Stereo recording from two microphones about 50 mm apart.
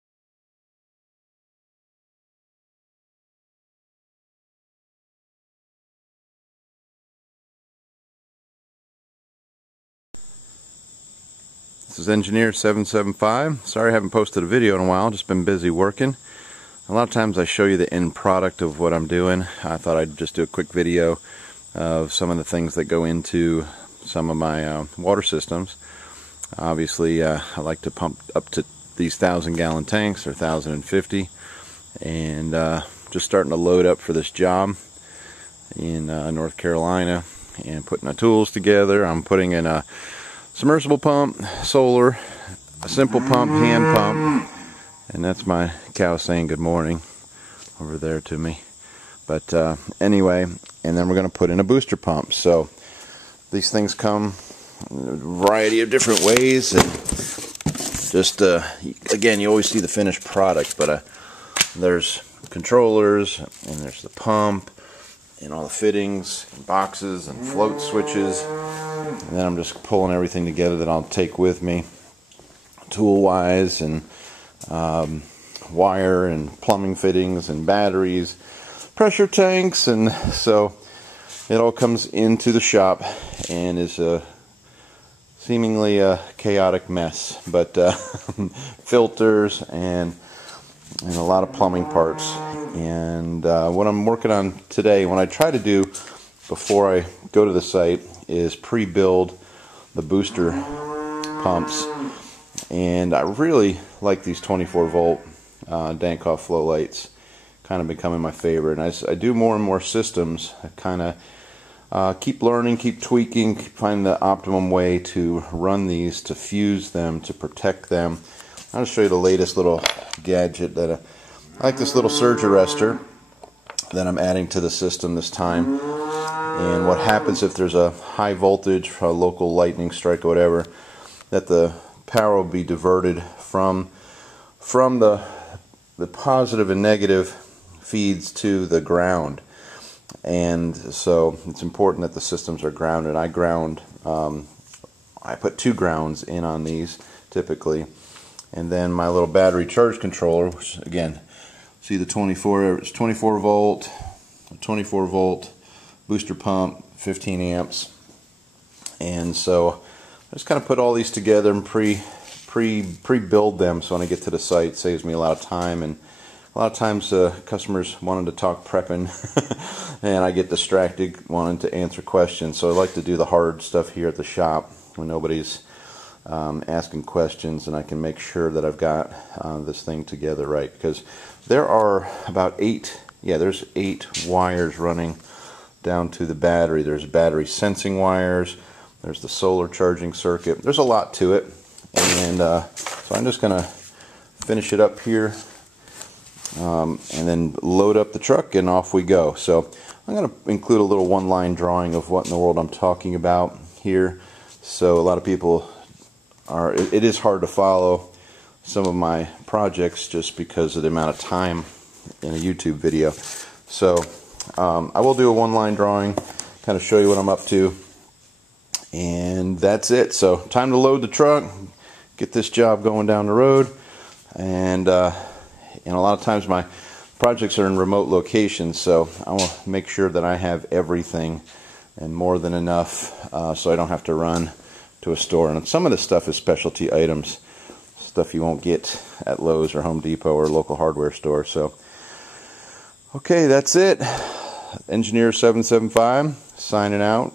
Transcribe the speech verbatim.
This is Engineer seven seven five. Sorry I haven't posted a video in a while, just been busy working. A lot of times I show you the end product of what I'm doing. I thought I'd just do a quick video of some of the things that go into some of my uh, water systems. Obviously uh, I like to pump up to these thousand gallon tanks, or one thousand fifty, and uh, just starting to load up for this job in uh, North Carolina and putting my tools together. I'm putting in a submersible pump, solar, a simple pump, hand pump, and that's my cow saying good morning over there to me. But uh, anyway, and then we're going to put in a booster pump. So these things come in a variety of different ways, and just uh, again, you always see the finished product, but uh, there's controllers, and there's the pump, and all the fittings, and boxes, and float switches. And then I'm just pulling everything together that I'll take with me, tool-wise, and um, wire, and plumbing fittings, and batteries, pressure tanks, and so it all comes into the shop and is a seemingly a chaotic mess. But uh, filters and and a lot of plumbing parts. And uh, what I'm working on today, what I try to do before I go to the site, is pre-build the booster pumps. And I really like these twenty-four volt uh, Dankoff flow lights, kind of becoming my favorite. And as I do more and more systems, I kind of uh, keep learning, keep tweaking, keep finding the optimum way to run these, to fuse them, to protect them. I'll show you the latest little gadget that I, I like, this little surge arrestor that I'm adding to the system this time. And what happens if there's a high voltage, a local lightning strike or whatever, that the power will be diverted from from the the positive and negative feeds to the ground. And so it's important that the systems are grounded. I ground, um, I put two grounds in on these typically. And then my little battery charge controller, which again, see the twenty-four, it's twenty-four volt, twenty-four volt booster pump, fifteen amps. And so I just kind of put all these together and pre pre pre build them, so when I get to the site, it saves me a lot of time. And a lot of times uh, customers wanting to talk prepping and I get distracted wanting to answer questions. So I like to do the hard stuff here at the shop when nobody's Um, asking questions, and I can make sure that I've got uh, this thing together right, because there are about eight yeah there's eight wires running down to the battery. There's battery sensing wires, there's the solar charging circuit, there's a lot to it. And uh, so I'm just gonna finish it up here um, and then load up the truck and off we go. So I'm gonna include a little one-line drawing of what in the world I'm talking about here. So a lot of people Are, it is hard to follow some of my projects just because of the amount of time in a YouTube video. So um, I will do a one-line drawing, kind of show you what I'm up to, and that's it. So time to load the truck, get this job going down the road. And uh, and a lot of times my projects are in remote locations, so I will make sure that I have everything and more than enough, uh, so I don't have to run to a store. And some of this stuff is specialty items, stuff you won't get at Lowe's or Home Depot or local hardware store. So okay, that's it. Engineer seven seven five signing out.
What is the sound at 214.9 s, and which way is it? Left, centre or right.
Speech, right.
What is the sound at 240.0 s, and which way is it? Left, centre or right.
Speech, right.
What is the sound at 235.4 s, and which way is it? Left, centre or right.
Speech, right.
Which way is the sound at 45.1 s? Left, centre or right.
Right.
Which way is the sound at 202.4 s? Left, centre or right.
Right.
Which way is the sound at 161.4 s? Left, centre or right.
Right.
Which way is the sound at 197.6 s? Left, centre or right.
Right.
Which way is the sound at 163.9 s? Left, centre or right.
Centre.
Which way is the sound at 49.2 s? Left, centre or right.
Right.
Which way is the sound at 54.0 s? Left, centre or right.
Right.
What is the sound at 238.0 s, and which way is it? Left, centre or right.
Speech, right.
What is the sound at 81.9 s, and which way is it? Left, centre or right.
Speech, right.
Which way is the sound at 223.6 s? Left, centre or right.
Right.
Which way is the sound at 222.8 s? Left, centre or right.
Right.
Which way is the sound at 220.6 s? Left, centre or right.
Right.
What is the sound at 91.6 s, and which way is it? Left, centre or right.
Speech, right.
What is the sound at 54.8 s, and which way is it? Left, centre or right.
Speech, centre.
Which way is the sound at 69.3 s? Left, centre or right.
Right.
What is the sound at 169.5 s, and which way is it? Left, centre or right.
Speech, right.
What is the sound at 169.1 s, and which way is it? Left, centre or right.
Speech, right.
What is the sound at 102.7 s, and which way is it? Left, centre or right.
Speech, centre.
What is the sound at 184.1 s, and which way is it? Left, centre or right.
Speech, centre.